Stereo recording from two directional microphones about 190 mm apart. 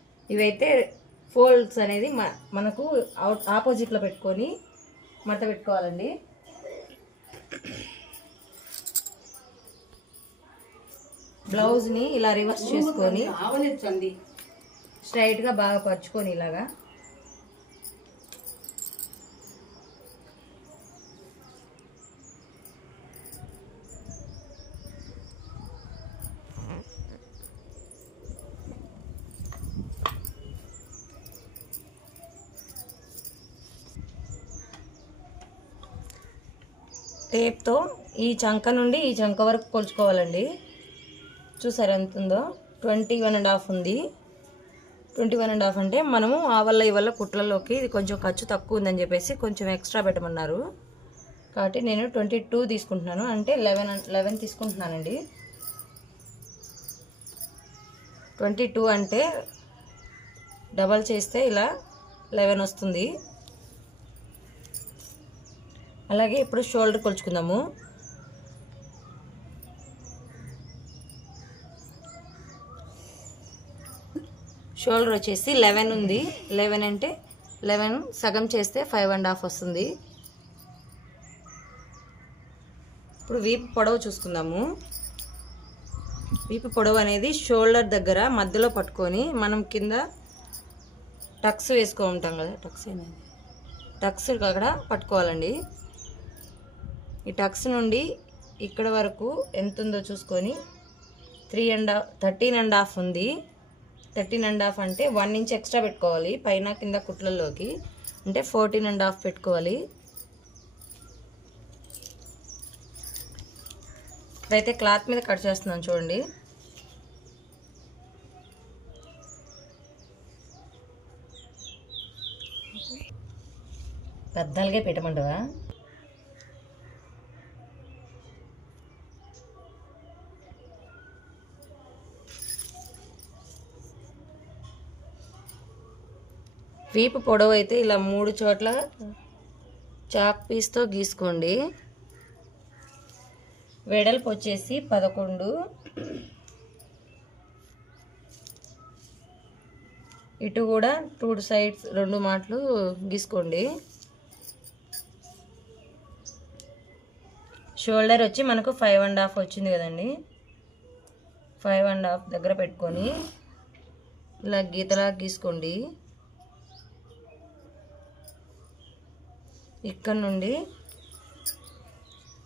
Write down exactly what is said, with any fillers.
ఇవైతే ఫోల్డ్స్ అనేది మనకు అవుట్ ఆపోజిట్లో పెట్టుకొని మడత పెట్టుకోవాలండి. బ్లౌజ్ని ఇలా రివర్స్ చేసుకొని స్ట్రైట్గా బాగా పరుచుకొని ఇలాగా టేప్తో ఈ చంక నుండి ఈ చంక వరకు కొలుచుకోవాలండి. చూసారు ఎంత ఉందో, ట్వంటీ వన్ అండ్ హాఫ్ ఉంది. ట్వంటీ వన్ అండ్ హాఫ్ అంటే మనము ఆ వల్ల ఈ వల్ల కుట్లలోకి ఇది కొంచెం ఖర్చు తక్కువ ఉందని చెప్పేసి కొంచెం ఎక్స్ట్రా పెట్టమన్నారు. కాబట్టి నేను ట్వంటీ టూ తీసుకుంటున్నాను, అంటే లెవెన్ లెవెన్ తీసుకుంటున్నానండి. ట్వంటీ టూ అంటే డబల్ చేస్తే ఇలా లెవెన్ వస్తుంది. అలాగే ఇప్పుడు షోల్డర్ కొలుచుకుందాము. షోల్డర్ వచ్చేసి లెవెన్ ఉంది. లెవెన్ అంటే లెవెన్ సగం చేస్తే ఫైవ్ అండ్ హాఫ్ వస్తుంది. ఇప్పుడు వీపు పొడవు చూసుకుందాము. వీపు పొడవు అనేది షోల్డర్ దగ్గర మధ్యలో పట్టుకొని మనం కింద టక్స్ వేసుకో ఉంటాం కదా, టక్స్ అనేది టక్స్ అక్కడ పట్టుకోవాలండి. ఈ టక్స్ నుండి ఇక్కడ వరకు ఎంత ఉందో చూసుకొని three and half thirteen and half ఉంది. థర్టీన్ అండ్ హాఫ్ అంటే వన్ ఇంచ్ ఎక్స్ట్రా పెట్టుకోవాలి పైన కింద కుట్లలోకి, అంటే ఫోర్టీన్ అండ్ హాఫ్ పెట్టుకోవాలి. ఇప్పుడైతే క్లాత్ మీద కట్ చేస్తున్నాను చూడండి. పద్నాలుగే పెట్టమంటావా? వీపు పొడవు అయితే ఇలా మూడు చోట్ల చాక్ పీస్తో గీసుకోండి. వెడల్పు వచ్చేసి పదకొండు, ఇటు కూడా టూ సైడ్స్ రెండు మాటలు గీసుకోండి. షోల్డర్ వచ్చి మనకు ఫైవ్ అండ్ హాఫ్ వచ్చింది కదండి. ఫైవ్ అండ్ హాఫ్ దగ్గర పెట్టుకొని ఇలా గీతలా గీసుకోండి. ఇక్కడ నుండి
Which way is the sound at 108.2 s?
30° left (ahead or behind).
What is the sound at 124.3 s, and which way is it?
A woman's voice, 35° left (ahead or behind).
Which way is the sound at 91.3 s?
35° left (ahead or behind).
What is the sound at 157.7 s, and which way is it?
Speech, 30° left (ahead or behind).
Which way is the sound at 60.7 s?
30° left (ahead or behind).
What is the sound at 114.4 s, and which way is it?
Speech, 25° left (ahead or behind).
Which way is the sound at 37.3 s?
25° left (ahead or behind).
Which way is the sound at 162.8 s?
10° left (ahead or behind).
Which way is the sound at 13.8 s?
55° left (ahead or behind).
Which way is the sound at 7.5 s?
10° right (ahead or behind).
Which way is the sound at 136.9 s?
25° left (ahead or behind).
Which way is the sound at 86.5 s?
30° left (ahead or behind).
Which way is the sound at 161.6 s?
30° left (ahead or behind).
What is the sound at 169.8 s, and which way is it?
Speech, 25° left (ahead or behind).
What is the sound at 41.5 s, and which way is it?
A woman's voice, 30° left (ahead or behind).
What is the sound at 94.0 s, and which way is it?
A woman's voice, 30° left (ahead or behind).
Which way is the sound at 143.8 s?
40° left (ahead or behind).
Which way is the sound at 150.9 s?
25° left (ahead or behind).